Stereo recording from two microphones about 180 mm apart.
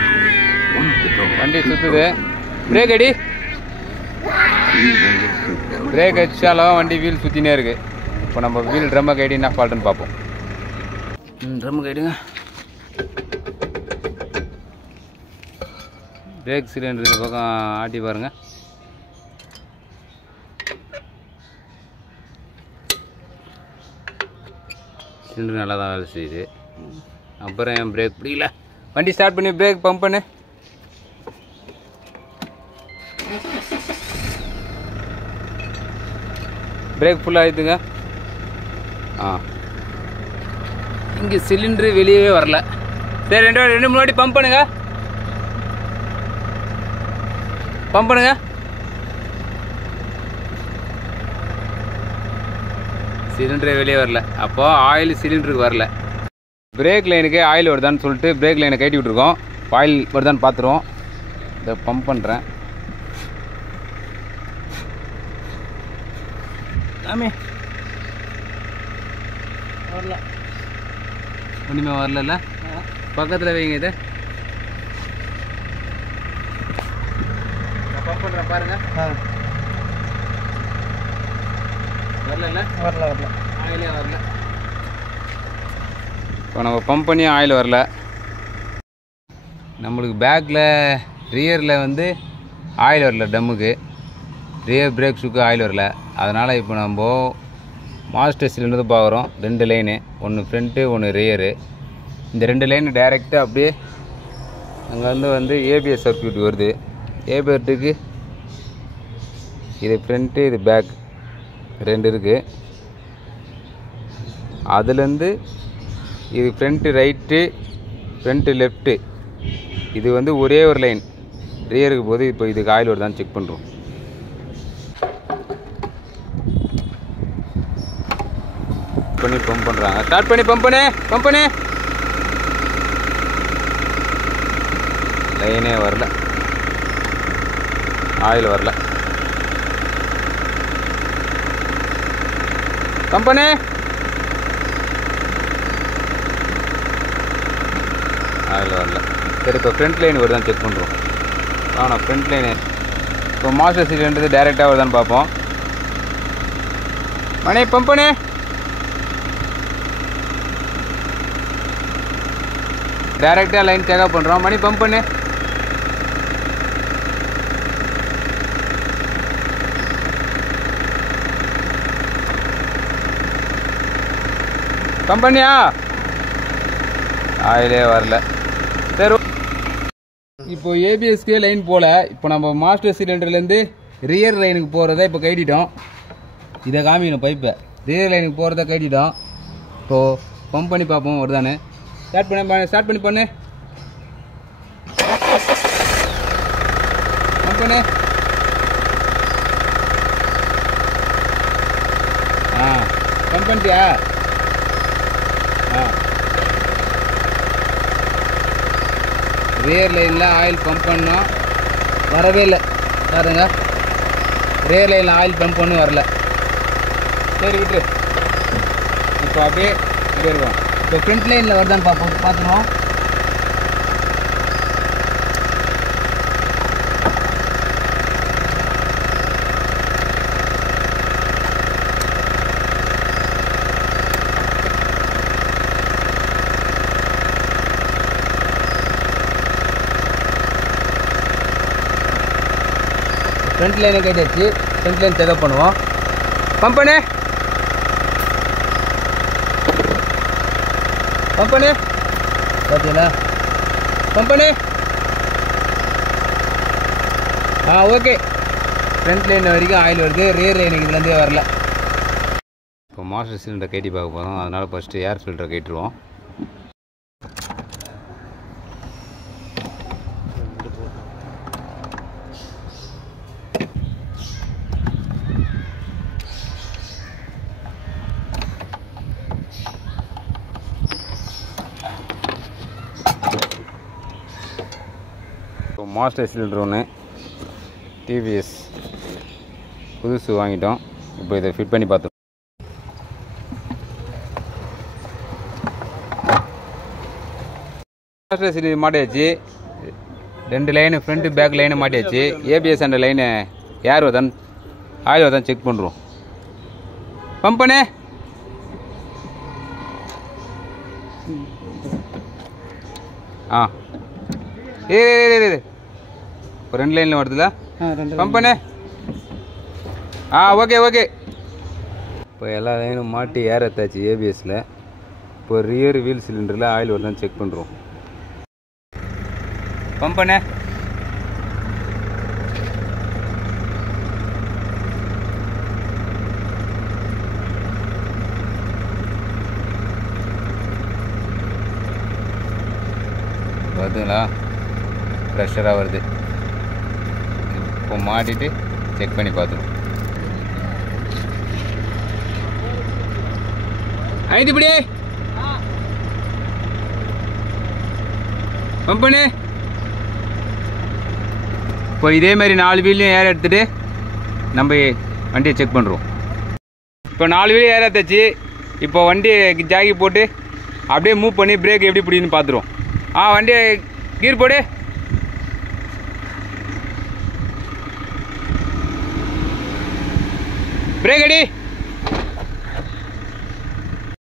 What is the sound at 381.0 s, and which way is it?
Speech, 5° right (ahead or behind).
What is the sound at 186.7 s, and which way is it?
Speech, 45° right (ahead or behind).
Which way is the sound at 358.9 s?
25° left (ahead or behind).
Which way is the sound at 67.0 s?
10° left (ahead or behind).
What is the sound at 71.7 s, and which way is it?
Speech, 5° left (ahead or behind).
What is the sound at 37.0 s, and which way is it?
Speech, 10° right (ahead or behind).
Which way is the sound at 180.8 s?
30° right (ahead or behind).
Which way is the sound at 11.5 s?
10° right (ahead or behind).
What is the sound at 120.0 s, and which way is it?
Speech, centre (ahead or behind).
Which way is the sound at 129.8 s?
5° right (ahead or behind).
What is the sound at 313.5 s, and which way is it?
Speech, centre (ahead or behind).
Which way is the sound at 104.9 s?
15° left (ahead or behind).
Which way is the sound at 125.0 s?
25° left (ahead or behind).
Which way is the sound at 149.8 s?
5° right (ahead or behind).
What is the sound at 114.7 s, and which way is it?
Speech, 10° right (ahead or behind).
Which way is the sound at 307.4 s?
5° right (ahead or behind).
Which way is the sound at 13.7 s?
15° right (ahead or behind).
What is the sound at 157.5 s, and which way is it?
Speech, 5° right (ahead or behind).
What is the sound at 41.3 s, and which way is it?
Speech, centre (ahead or behind).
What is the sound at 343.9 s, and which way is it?
Speech, centre (ahead or behind).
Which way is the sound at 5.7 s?
Centre (ahead or behind).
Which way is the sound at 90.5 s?
Centre (ahead or behind).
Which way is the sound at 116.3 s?
5° left (ahead or behind).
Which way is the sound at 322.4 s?
10° left (ahead or behind).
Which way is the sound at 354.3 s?
30° left (ahead or behind).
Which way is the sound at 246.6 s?
5° right (ahead or behind).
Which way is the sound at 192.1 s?
45° right (ahead or behind).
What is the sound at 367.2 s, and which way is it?
Speech, 10° right (ahead or behind).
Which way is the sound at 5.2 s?
25° left (ahead or behind).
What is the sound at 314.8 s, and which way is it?
Speech, centre (ahead or behind).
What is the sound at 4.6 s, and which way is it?
Quack, 45° left (ahead or behind).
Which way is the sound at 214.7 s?
40° right (ahead or behind).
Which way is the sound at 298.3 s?
5° right (ahead or behind).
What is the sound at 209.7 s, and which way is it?
Speech, 30° right (ahead or behind).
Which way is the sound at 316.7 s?
5° left (ahead or behind).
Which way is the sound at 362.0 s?
Centre (ahead or behind).